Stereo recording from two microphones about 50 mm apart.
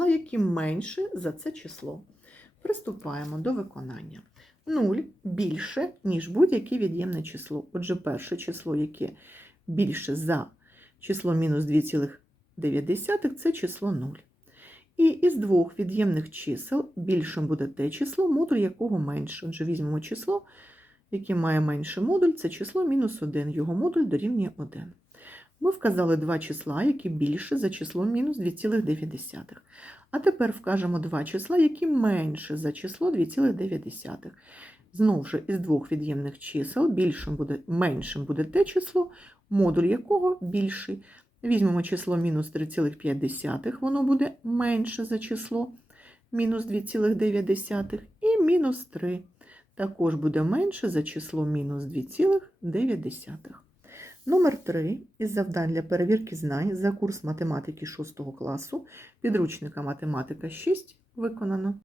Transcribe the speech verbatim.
які менше за це число. Приступаємо до виконання. нуль більше, ніж будь-яке від'ємне число. Отже, перше число, яке більше за число мінус дві цілих дев'ять десятих, це число нуль. І із двох від'ємних чисел більшим буде те число, модуль якого менше. Отже, візьмемо число, яке має менший модуль, це число мінус один. Його модуль дорівнює один. Ми вказали два числа, які більше за число мінус дві цілих дев'ять десятих. А тепер вкажемо два числа, які менше за число дві цілих дев'ять десятих. Знову ж, із двох від'ємних чисел більшим буде, меншим буде те число, модуль якого більший. Візьмемо число мінус три цілих п'ять десятих, воно буде менше за число мінус дві цілих дев'ять десятих. І мінус три також буде менше за число мінус дві цілих дев'ять десятих. Номер три із завдань для перевірки знань за курс математики шостого класу, підручника математика шість виконано.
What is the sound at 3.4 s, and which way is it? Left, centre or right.
Speech, centre.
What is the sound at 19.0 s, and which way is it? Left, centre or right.
Speech, right.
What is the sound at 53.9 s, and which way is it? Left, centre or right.
A woman's voice, right.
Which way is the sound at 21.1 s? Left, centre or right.
Right.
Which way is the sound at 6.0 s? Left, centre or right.
Right.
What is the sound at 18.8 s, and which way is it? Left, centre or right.
Speech, right.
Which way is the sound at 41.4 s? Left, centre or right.
Right.